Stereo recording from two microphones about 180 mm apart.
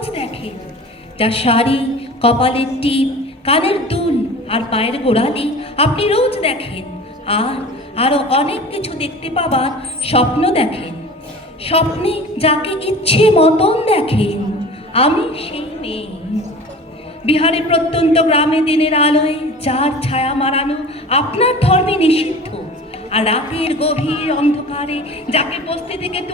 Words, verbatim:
দেখে, যার শাড়ি, কপালের টিপ, কানের দুল আর পায়ের গোড়ালি আপনি রোজ দেখেন, আর আরো অনেক কিছু দেখতে পাবার স্বপ্ন দেখেন। স্বপ্নে যাকে ইচ্ছে মতন দেখেন, আমি সেই মেয়ে। বিহারের প্রত্যন্ত গ্রামে দিনের আলোয় যার ছায়া মারানো আপনার ধর্মে নিষিদ্ধ, আর রাতের গভীর অন্ধকারে যাকে বস্তি থেকে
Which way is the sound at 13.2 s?
35° left (ahead or behind).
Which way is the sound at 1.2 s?
30° left (ahead or behind).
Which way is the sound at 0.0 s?
30° left (ahead or behind).